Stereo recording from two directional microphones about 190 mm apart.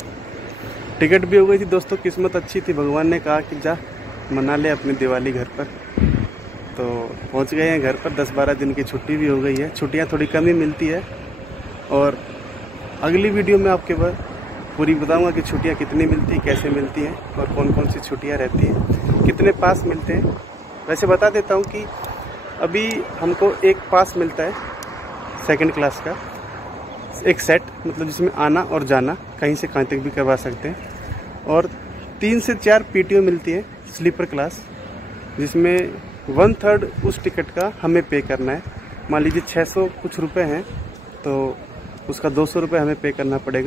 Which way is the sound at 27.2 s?
10° left (ahead or behind).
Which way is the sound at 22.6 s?
5° left (ahead or behind).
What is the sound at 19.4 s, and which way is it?
Speech, 5° left (ahead or behind).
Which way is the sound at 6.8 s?
Centre (ahead or behind).